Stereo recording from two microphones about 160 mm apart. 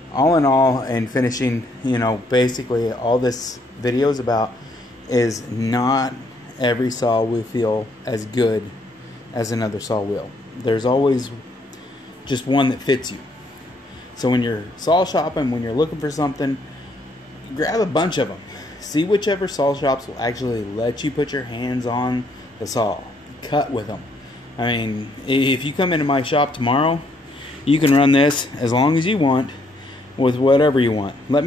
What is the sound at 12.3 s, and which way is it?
A man's voice, 30° left (ahead or behind).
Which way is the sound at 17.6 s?
25° left (ahead or behind).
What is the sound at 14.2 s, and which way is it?
A man's voice, 30° left (ahead or behind).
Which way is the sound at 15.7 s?
25° left (ahead or behind).